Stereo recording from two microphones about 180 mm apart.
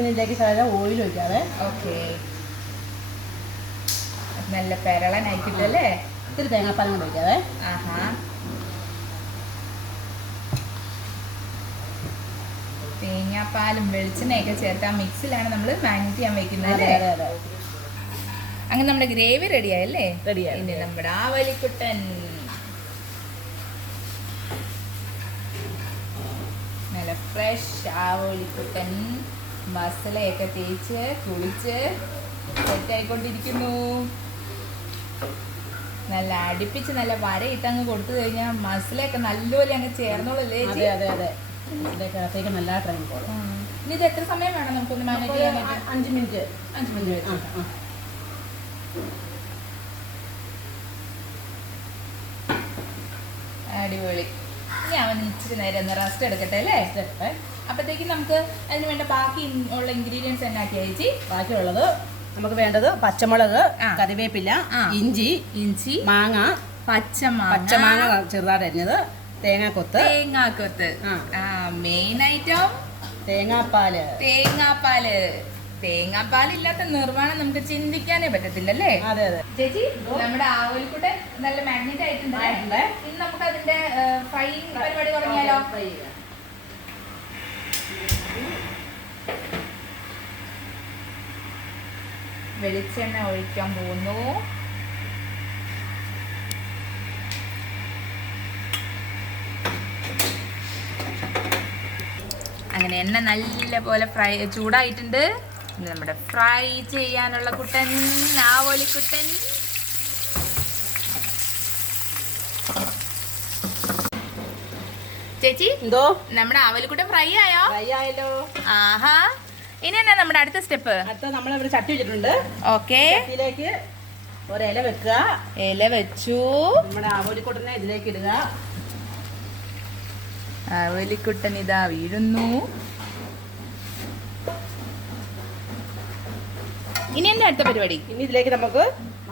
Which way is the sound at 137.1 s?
35° right (ahead or behind).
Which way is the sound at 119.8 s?
Centre (ahead or behind).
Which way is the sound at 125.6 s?
40° right (ahead or behind).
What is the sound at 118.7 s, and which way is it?
Speech, 15° left (ahead or behind).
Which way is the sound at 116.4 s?
20° left (ahead or behind).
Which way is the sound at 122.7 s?
10° left (ahead or behind).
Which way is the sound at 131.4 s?
10° right (ahead or behind).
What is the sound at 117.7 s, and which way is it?
Speech, 20° right (ahead or behind).